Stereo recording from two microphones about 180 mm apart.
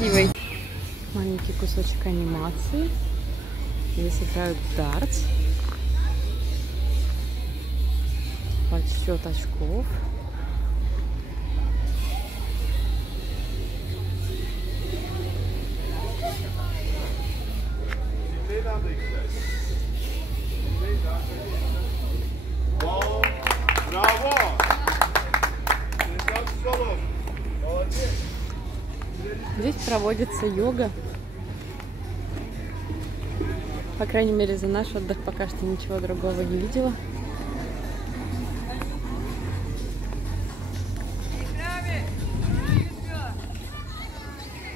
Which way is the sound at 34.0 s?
20° right (ahead or behind).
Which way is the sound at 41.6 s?
Centre (ahead or behind).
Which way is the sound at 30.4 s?
20° right (ahead or behind).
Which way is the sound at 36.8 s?
20° right (ahead or behind).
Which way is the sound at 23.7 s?
10° left (ahead or behind).